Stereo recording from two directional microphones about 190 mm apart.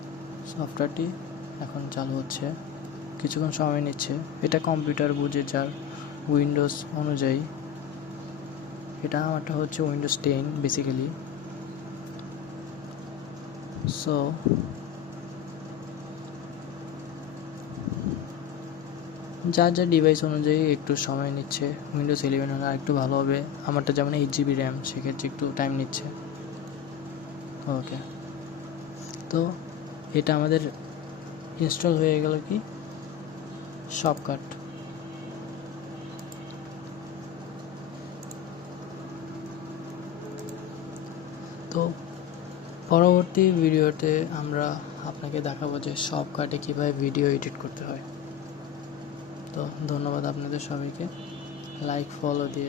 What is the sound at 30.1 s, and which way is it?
Speech, 55° left (ahead or behind).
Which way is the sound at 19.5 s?
50° left (ahead or behind).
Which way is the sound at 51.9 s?
40° left (ahead or behind).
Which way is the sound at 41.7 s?
45° left (ahead or behind).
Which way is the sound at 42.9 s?
50° left (ahead or behind).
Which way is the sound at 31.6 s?
50° left (ahead or behind).